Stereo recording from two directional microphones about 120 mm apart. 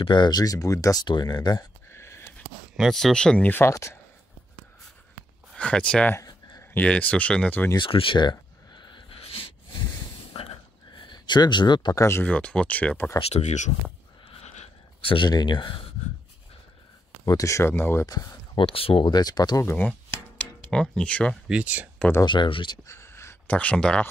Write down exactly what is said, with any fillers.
у тебя жизнь будет достойная, да? Но это совершенно не факт. Хотя я совершенно этого не исключаю. Человек живет, пока живет. Вот что я пока что вижу. К сожалению. Вот еще одна веб. Вот, к слову, дайте потрогаем. О, О ничего, видите, продолжаю жить. Так, шандарах.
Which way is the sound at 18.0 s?
30° left (ahead or behind).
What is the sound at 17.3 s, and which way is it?
Speech, 30° left (ahead or behind).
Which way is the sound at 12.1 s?
15° left (ahead or behind).